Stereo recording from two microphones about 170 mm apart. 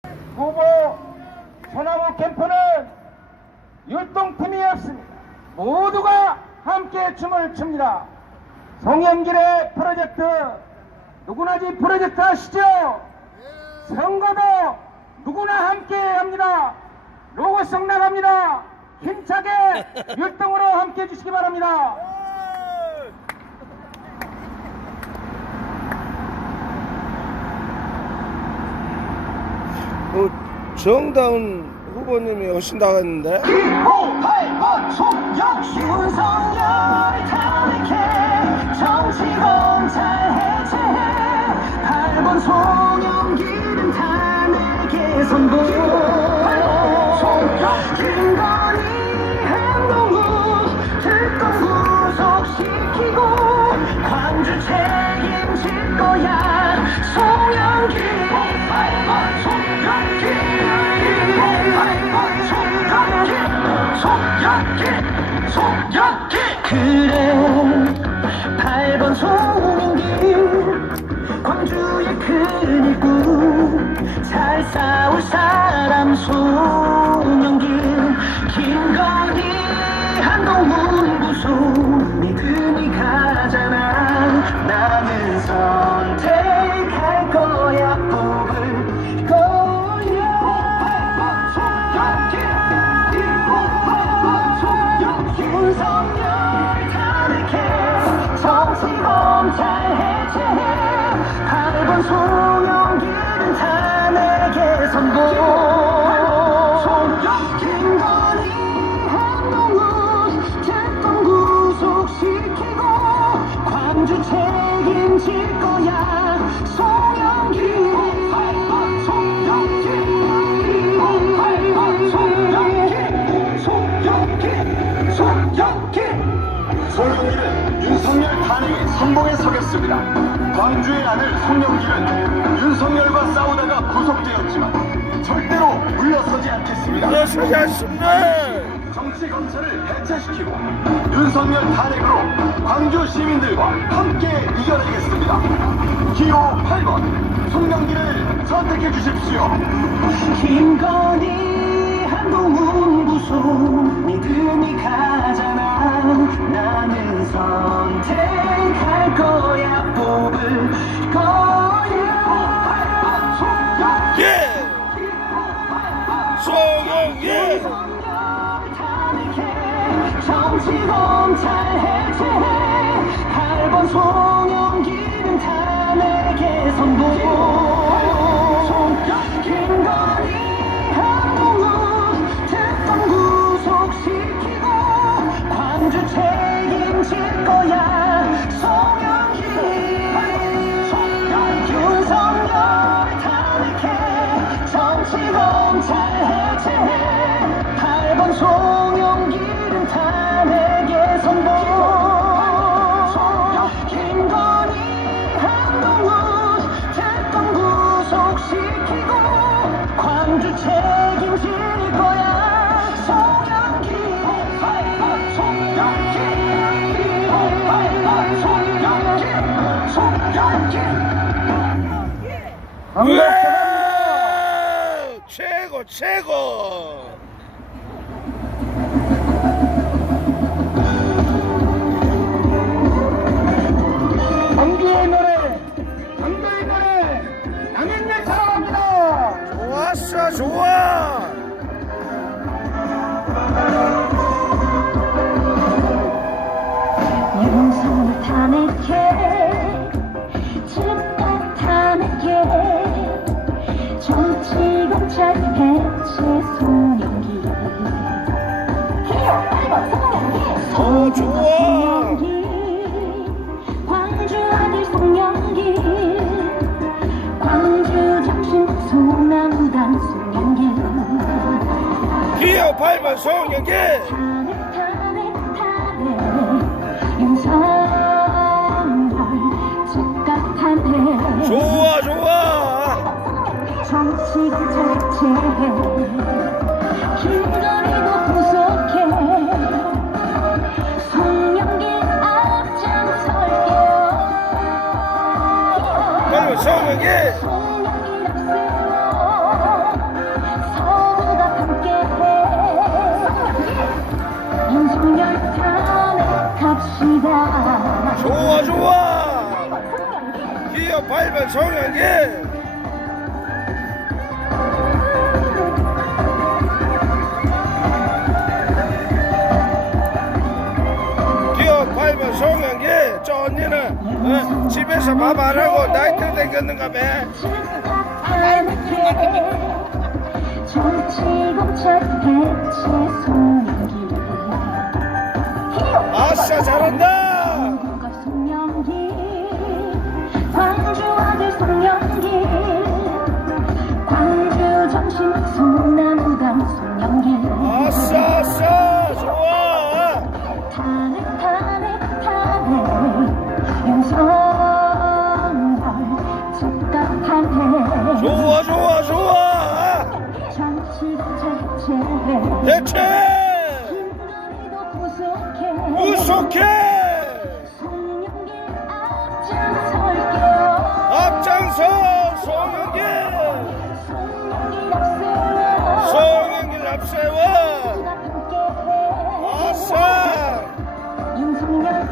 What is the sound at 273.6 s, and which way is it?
Speech, 30° right (ahead or behind).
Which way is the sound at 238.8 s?
25° right (ahead or behind).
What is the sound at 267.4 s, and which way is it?
Music, 30° right (ahead or behind).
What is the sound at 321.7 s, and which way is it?
Music, 30° right (ahead or behind).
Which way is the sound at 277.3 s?
35° right (ahead or behind).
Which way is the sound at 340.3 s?
25° right (ahead or behind).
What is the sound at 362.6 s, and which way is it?
Music, 30° right (ahead or behind).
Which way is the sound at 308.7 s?
25° right (ahead or behind).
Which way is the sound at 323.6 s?
35° right (ahead or behind).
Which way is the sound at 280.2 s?
35° right (ahead or behind).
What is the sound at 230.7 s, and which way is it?
Music, 30° right (ahead or behind).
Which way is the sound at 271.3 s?
30° right (ahead or behind).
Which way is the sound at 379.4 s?
30° right (ahead or behind).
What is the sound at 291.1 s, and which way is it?
Music, 35° right (ahead or behind).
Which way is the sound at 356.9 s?
25° right (ahead or behind).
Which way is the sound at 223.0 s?
30° right (ahead or behind).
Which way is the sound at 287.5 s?
30° right (ahead or behind).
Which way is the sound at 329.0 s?
35° right (ahead or behind).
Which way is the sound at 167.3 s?
55° right (ahead or behind).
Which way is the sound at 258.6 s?
30° right (ahead or behind).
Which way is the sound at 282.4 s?
25° right (ahead or behind).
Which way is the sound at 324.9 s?
25° right (ahead or behind).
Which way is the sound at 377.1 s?
30° right (ahead or behind).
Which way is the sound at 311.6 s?
25° right (ahead or behind).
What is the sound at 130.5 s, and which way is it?
Speech, 35° right (ahead or behind).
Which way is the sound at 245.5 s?
30° right (ahead or behind).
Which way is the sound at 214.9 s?
30° right (ahead or behind).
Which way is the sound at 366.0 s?
35° right (ahead or behind).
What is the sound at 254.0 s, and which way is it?
Music, 35° right (ahead or behind).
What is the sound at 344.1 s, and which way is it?
Music, 30° right (ahead or behind).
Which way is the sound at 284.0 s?
20° right (ahead or behind).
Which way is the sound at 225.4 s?
35° right (ahead or behind).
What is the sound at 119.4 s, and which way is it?
Music, 25° right (ahead or behind).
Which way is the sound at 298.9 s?
30° right (ahead or behind).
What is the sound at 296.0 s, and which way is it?
Music, 25° right (ahead or behind).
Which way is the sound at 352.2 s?
25° right (ahead or behind).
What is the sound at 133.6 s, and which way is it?
Music, 30° right (ahead or behind).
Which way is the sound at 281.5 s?
55° right (ahead or behind).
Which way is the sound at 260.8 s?
50° right (ahead or behind).